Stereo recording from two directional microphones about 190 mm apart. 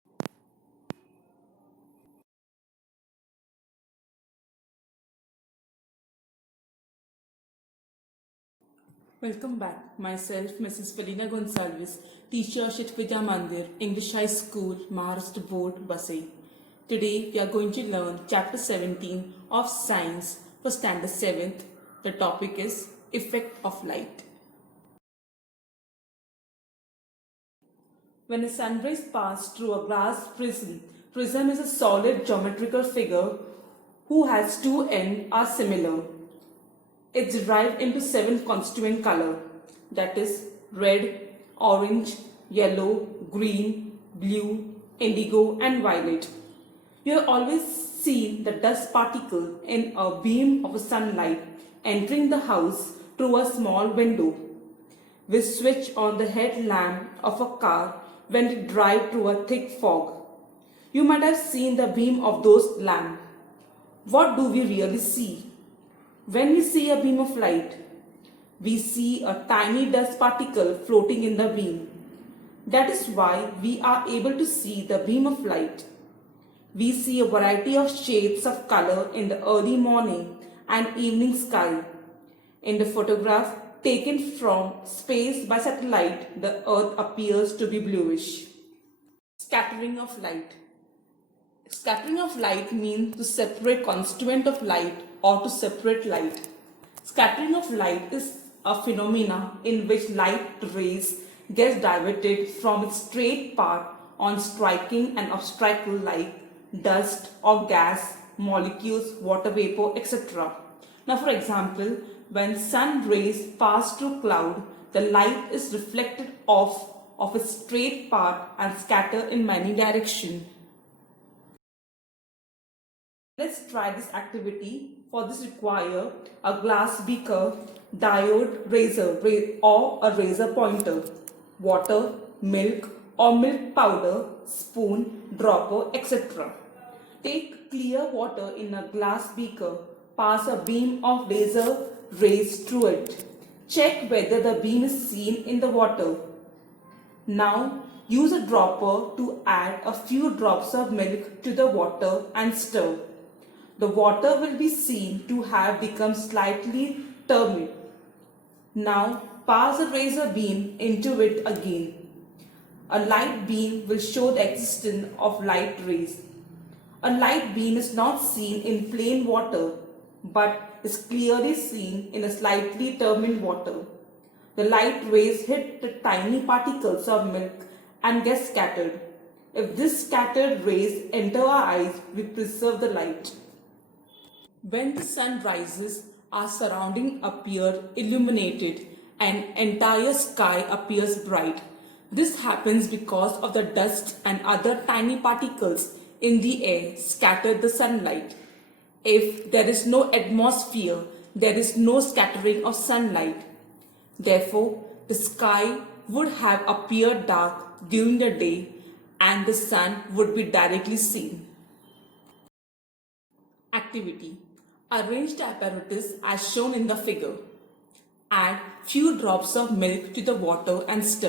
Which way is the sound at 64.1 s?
20° left (ahead or behind).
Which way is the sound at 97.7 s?
25° left (ahead or behind).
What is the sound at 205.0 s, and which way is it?
Speech, 25° left (ahead or behind).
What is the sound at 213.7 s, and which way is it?
A woman's voice, 25° left (ahead or behind).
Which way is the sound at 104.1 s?
20° left (ahead or behind).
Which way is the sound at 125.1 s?
25° left (ahead or behind).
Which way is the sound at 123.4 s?
20° left (ahead or behind).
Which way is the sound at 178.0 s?
20° left (ahead or behind).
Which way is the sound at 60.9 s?
20° left (ahead or behind).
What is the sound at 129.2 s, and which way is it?
Speech, 20° left (ahead or behind).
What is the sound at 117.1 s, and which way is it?
Speech, 25° left (ahead or behind).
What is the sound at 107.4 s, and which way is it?
Speech, 25° left (ahead or behind).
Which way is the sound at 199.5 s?
25° left (ahead or behind).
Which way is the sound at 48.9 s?
20° left (ahead or behind).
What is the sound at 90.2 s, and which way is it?
Speech, 20° left (ahead or behind).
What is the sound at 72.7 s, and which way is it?
A woman's voice, 20° left (ahead or behind).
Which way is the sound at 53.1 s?
20° left (ahead or behind).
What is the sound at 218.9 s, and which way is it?
Speech, 25° left (ahead or behind).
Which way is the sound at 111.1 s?
30° left (ahead or behind).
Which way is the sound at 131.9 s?
20° left (ahead or behind).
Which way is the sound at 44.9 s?
20° left (ahead or behind).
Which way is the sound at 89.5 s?
25° left (ahead or behind).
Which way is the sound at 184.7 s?
25° left (ahead or behind).